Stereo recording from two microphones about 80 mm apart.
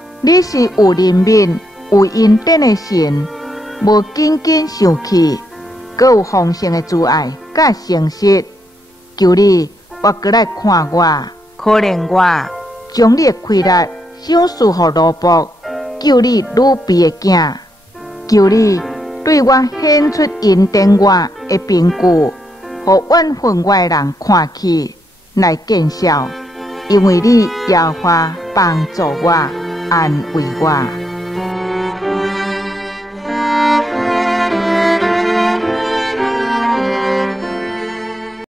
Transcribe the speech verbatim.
你是有人面、有恩典的神，无紧紧生气，阁有丰盛的慈爱甲诚实。求你我过来看我，可怜我，将你的亏力赏赐予奴仆，救你女婢的囝。求你对我显出恩典我的凭据，互怨恨我的人看起来见笑，因为你耶和华帮助我，安慰我。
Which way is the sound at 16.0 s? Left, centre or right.
Left.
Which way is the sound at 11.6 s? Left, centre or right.
Centre.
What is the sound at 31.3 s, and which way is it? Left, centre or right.
Music, centre.